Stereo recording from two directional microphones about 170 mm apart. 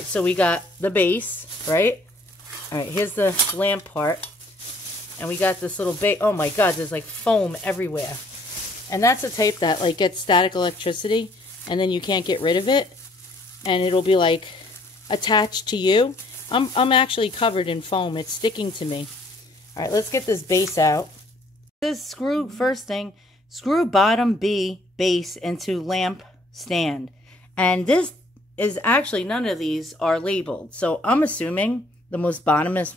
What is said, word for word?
So we got the base, right? All right, here's the lamp part. And we got this little base. Oh my God, there's like foam everywhere. And that's a type that like gets static electricity and then you can't get rid of it. And it'll be like attached to you. I'm, I'm actually covered in foam. It's sticking to me. All right, let's get this base out. This screw, first thing, screw bottom B base into lamp stand. And this is actually, none of these are labeled. So I'm assuming the most bottomest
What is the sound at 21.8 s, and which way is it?
Speech, centre (ahead or behind).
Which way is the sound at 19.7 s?
20° left (ahead or behind).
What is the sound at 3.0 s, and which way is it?
Speech, 15° left (ahead or behind).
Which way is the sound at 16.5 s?
30° left (ahead or behind).